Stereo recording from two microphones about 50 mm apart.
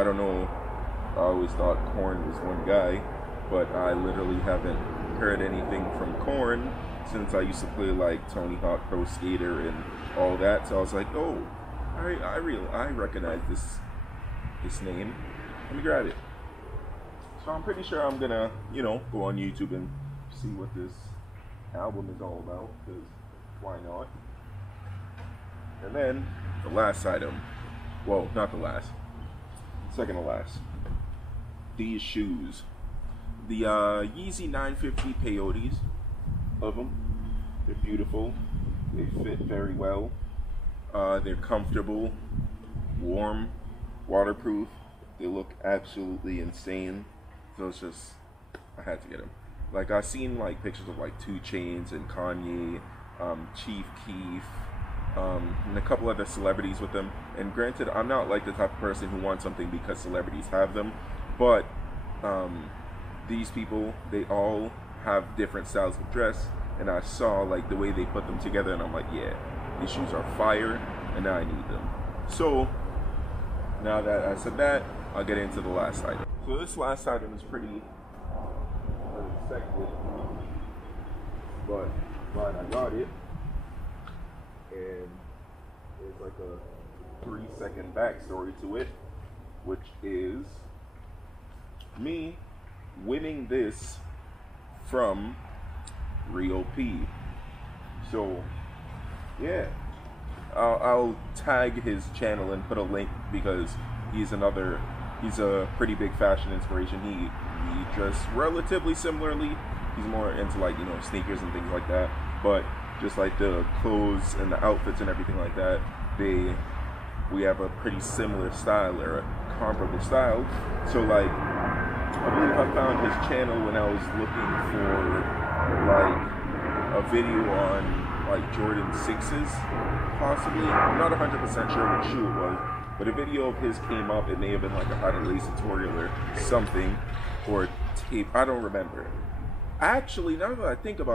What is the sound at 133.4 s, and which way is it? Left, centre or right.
Speech, centre.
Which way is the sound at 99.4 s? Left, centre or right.
Centre.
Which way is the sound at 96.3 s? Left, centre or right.
Centre.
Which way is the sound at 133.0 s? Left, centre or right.
Centre.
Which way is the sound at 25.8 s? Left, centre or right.
Centre.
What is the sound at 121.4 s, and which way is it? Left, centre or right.
Vehicle, centre.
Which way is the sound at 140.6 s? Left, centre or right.
Centre.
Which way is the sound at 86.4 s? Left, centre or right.
Centre.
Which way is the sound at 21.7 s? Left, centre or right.
Centre.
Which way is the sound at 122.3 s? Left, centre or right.
Centre.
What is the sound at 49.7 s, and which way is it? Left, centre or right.
Speech, centre.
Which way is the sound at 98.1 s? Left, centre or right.
Centre.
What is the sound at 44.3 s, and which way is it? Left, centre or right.
Speech, centre.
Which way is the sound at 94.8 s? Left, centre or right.
Centre.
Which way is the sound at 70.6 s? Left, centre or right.
Centre.